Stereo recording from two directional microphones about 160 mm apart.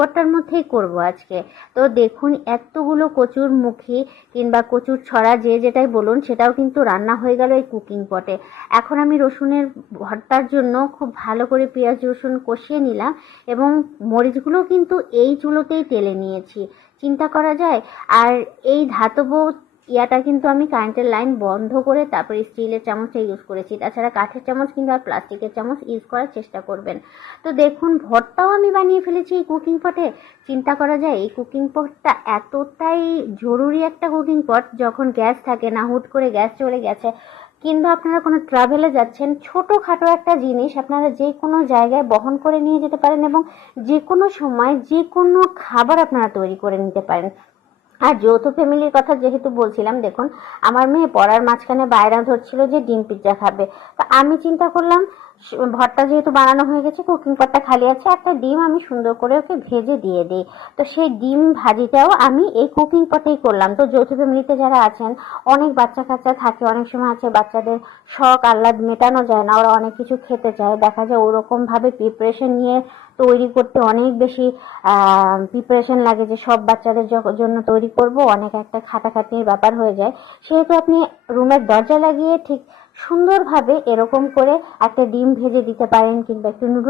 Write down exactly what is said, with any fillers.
ওটার মধ্যেই করব আজকে। তো দেখুন এতগুলো কচুর মুখী কিংবা কচুর ছড়া যে যেটাই বলুন সেটাও কিন্তু রান্না হয়ে গেল এই কুকিং পটে। এখন আমি রসুনের ভর্তার জন্য খুব ভালো করে পেঁয়াজ রসুন কষিয়ে নিলাম এবং মরিচগুলো কিন্তু এই চুলোতেই তেলে নিয়েছি, চিন্তা করা যায়। আর এই ধাতব ইয়াটা কিন্তু আমি কারেন্টের লাইন বন্ধ করে তারপরে স্টিলের চামচটা ইউজ করেছি, তাছাড়া কাঠের চামচ কিংবা প্লাস্টিকের চামচ ইউজ করার চেষ্টা করবেন। তো দেখুন ভর্তাও আমি বানিয়ে ফেলেছি এই কুকিং পটে। চিন্তা করা যায় এই কুকিং পটটা এতটাই জরুরি একটা কুকিং পট, যখন গ্যাস থাকে না, হুট করে গ্যাস চলে গেছে কিংবা আপনারা কোনো ট্রাভেলে যাচ্ছেন, ছোটোখাটো একটা জিনিস আপনারা যে কোনো জায়গায় বহন করে নিয়ে যেতে পারেন এবং যে কোনো সময় যে কোনো খাবার আপনারা তৈরি করে নিতে পারেন। আর যৌথ ফ্যামিলির কথা যেহেতু বলছিলাম, দেখুন আমার মেয়ে পড়ার মাঝখানে বায়না ধরছিল যে ডিম পিৎজা খাবে। তো আমি চিন্তা করলাম ভর্তা যেহেতু বানানো হয়ে গেছে, কুকিং পটটা খালি আছে, একটা ডিম আমি সুন্দর করে ওকে ভেজে দিয়ে দিই। তো সেই ডিম ভাজিটাও আমি এই কুকিং পটেই করলাম। তো যৌথ ফ্যামিলিতে যারা আছেন, অনেক বাচ্চা কাচ্চা থাকে, অনেক সময় আছে বাচ্চাদের শখ আহ্লাদ মেটানো যায় না, ওরা অনেক কিছু খেতে চায়, দেখা যায় ওরকমভাবে প্রিপারেশন নিয়ে তৈরি করতে অনেক বেশি প্রিপারেশন লাগে যে সব বাচ্চাদের জন্য তৈরি করব, অনেক একটা খাটাখাটনির ব্যাপার হয়ে যায়। সেহেতু আপনি রুমের দরজা লাগিয়ে ঠিক সুন্দরভাবে এরকম করে একটা ডিম ভেজে দিতে পারেন কিংবা একটু নুডলস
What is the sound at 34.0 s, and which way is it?
Speech, centre (ahead or behind).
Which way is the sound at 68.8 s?
25° right (ahead or behind).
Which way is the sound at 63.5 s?
25° right (ahead or behind).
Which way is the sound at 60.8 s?
30° right (ahead or behind).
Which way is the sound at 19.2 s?
Centre (ahead or behind).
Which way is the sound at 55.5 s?
20° right (ahead or behind).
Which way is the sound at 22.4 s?
25° right (ahead or behind).